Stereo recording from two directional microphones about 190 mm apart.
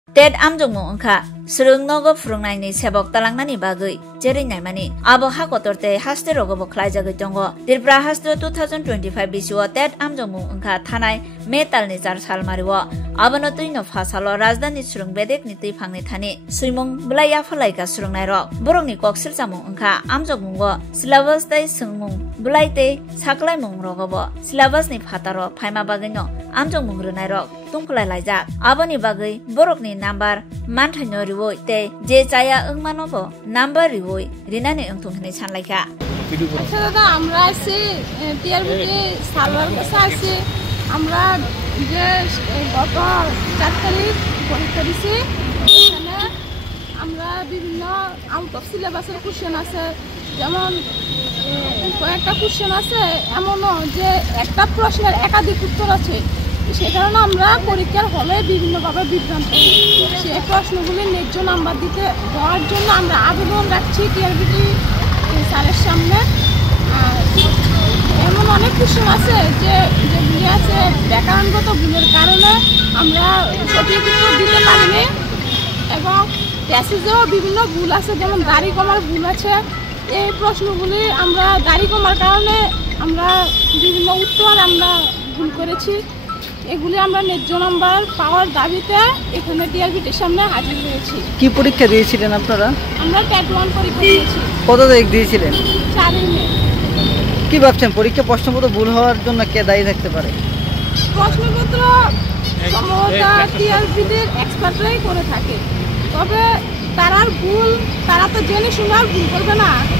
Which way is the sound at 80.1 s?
20° right (ahead or behind).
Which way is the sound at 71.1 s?
20° right (ahead or behind).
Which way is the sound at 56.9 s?
20° right (ahead or behind).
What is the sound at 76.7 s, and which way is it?
Speech, 20° right (ahead or behind).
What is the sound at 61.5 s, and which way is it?
Speech, 20° right (ahead or behind).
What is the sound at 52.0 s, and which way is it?
Speech, 20° right (ahead or behind).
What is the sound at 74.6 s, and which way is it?
Speech, 30° right (ahead or behind).